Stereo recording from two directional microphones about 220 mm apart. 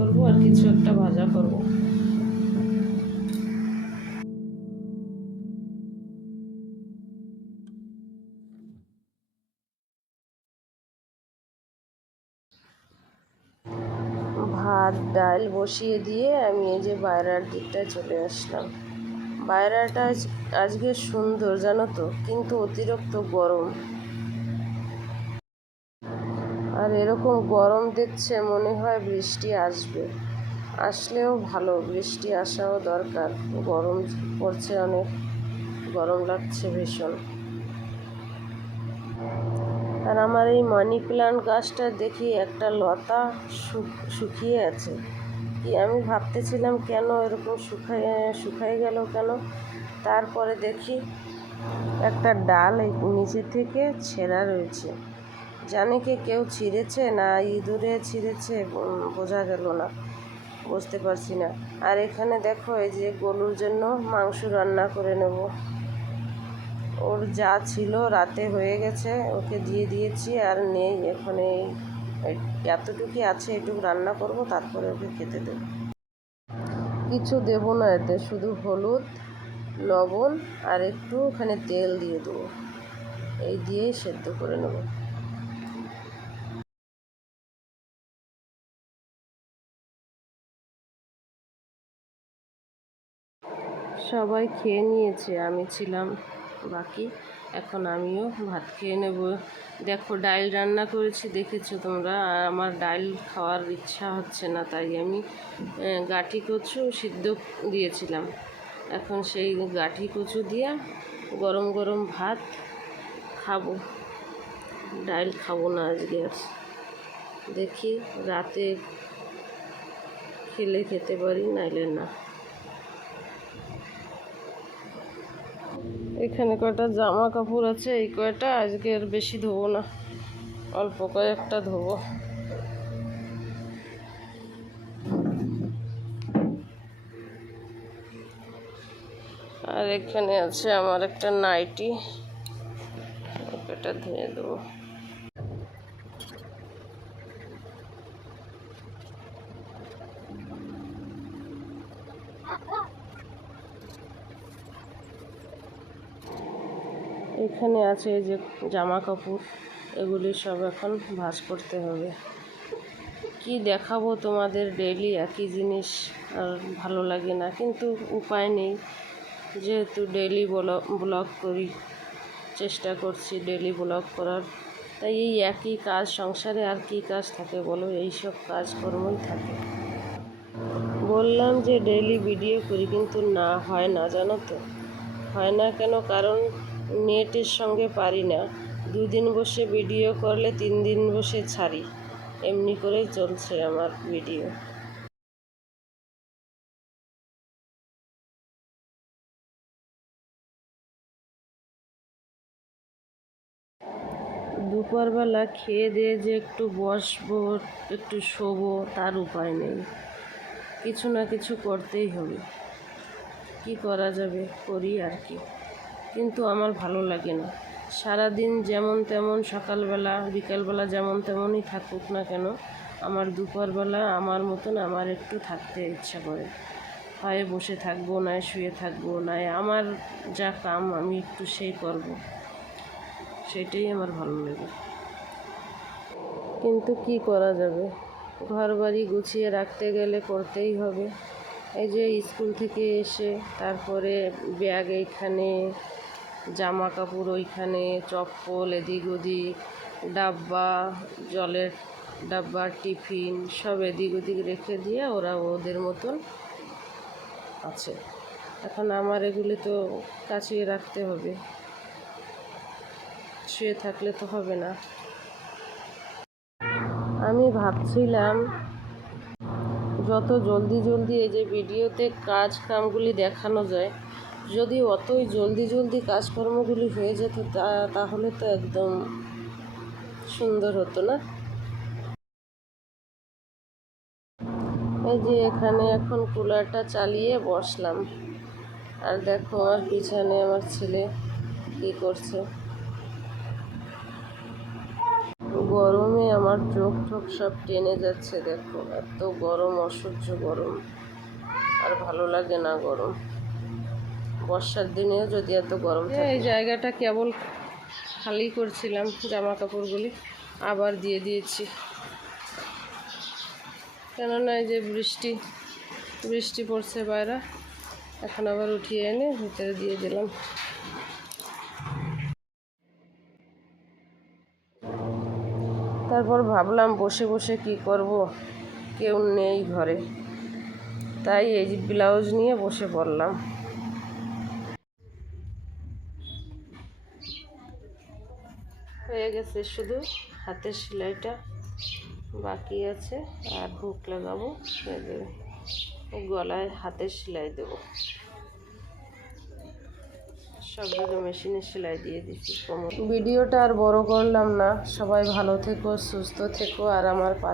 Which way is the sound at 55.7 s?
15° right (ahead or behind).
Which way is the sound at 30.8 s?
15° right (ahead or behind).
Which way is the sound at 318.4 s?
Centre (ahead or behind).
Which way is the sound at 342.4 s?
5° right (ahead or behind).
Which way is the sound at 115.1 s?
10° right (ahead or behind).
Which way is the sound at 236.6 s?
10° right (ahead or behind).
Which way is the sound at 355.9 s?
40° right (ahead or behind).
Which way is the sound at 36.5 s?
5° left (ahead or behind).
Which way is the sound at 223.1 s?
15° right (ahead or behind).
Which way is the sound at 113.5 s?
10° right (ahead or behind).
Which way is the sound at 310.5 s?
Centre (ahead or behind).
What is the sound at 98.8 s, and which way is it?
Speech, 10° right (ahead or behind).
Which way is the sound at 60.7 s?
15° right (ahead or behind).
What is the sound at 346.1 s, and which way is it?
Speech, 5° right (ahead or behind).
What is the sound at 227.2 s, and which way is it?
Speech, 10° right (ahead or behind).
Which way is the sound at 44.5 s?
5° right (ahead or behind).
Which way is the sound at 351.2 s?
5° right (ahead or behind).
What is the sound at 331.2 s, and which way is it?
Speech, 5° right (ahead or behind).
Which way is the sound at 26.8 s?
15° right (ahead or behind).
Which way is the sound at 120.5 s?
10° right (ahead or behind).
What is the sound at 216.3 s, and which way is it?
Speech, 10° right (ahead or behind).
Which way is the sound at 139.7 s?
5° right (ahead or behind).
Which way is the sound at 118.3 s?
10° right (ahead or behind).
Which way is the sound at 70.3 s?
15° right (ahead or behind).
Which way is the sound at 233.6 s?
10° right (ahead or behind).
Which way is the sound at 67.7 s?
15° right (ahead or behind).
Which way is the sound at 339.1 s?
Centre (ahead or behind).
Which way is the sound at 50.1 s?
10° right (ahead or behind).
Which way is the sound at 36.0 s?
15° right (ahead or behind).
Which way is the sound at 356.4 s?
15° right (ahead or behind).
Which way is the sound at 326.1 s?
15° right (ahead or behind).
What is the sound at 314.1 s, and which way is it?
Speech, centre (ahead or behind).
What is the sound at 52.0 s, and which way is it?
Speech, 15° right (ahead or behind).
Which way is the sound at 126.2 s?
5° left (ahead or behind).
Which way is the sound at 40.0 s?
Centre (ahead or behind).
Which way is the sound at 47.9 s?
5° right (ahead or behind).